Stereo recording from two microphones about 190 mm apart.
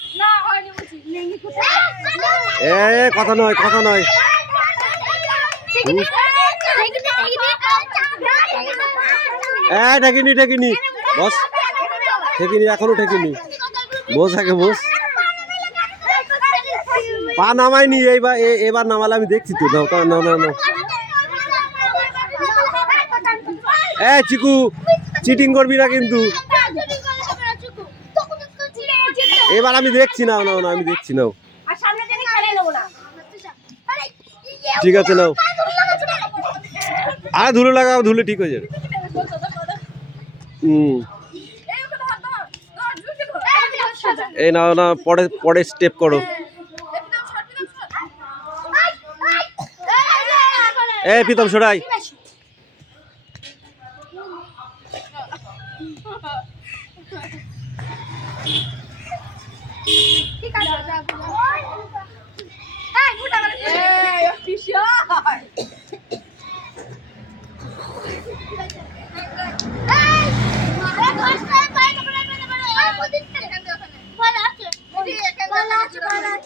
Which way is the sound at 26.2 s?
30° right (ahead or behind).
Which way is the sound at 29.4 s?
20° right (ahead or behind).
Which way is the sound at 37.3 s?
5° right (ahead or behind).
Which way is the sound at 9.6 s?
20° right (ahead or behind).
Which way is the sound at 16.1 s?
30° left (ahead or behind).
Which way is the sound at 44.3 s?
5° left (ahead or behind).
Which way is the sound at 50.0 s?
25° right (ahead or behind).